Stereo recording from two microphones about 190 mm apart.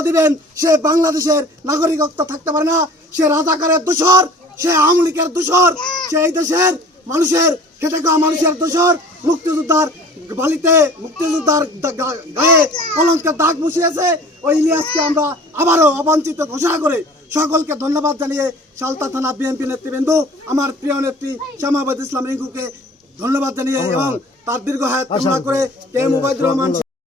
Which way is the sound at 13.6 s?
15° right (ahead or behind).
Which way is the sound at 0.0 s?
15° right (ahead or behind).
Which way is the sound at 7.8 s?
15° right (ahead or behind).